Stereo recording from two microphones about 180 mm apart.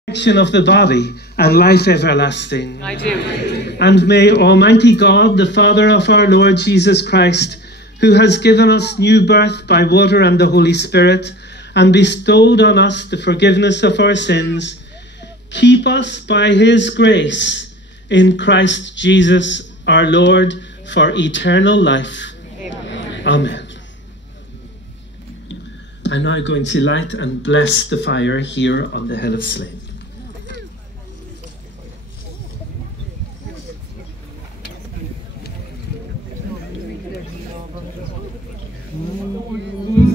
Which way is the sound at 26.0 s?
85° left.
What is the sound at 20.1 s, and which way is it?
Speech, 80° left.